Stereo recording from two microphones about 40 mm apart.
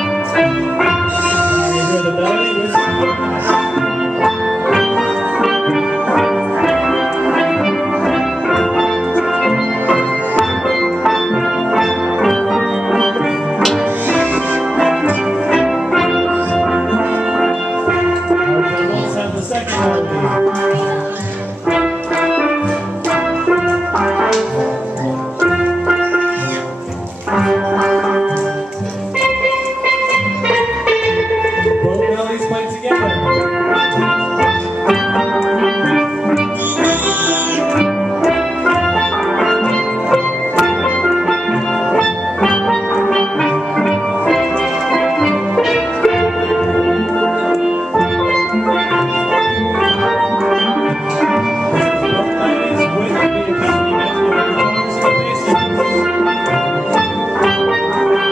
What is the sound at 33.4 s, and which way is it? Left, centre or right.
Music, centre.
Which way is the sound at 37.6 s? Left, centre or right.
Centre.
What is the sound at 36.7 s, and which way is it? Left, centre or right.
Music, right.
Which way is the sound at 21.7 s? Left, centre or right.
Centre.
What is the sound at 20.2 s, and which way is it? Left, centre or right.
Music, right.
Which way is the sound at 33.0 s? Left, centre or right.
Centre.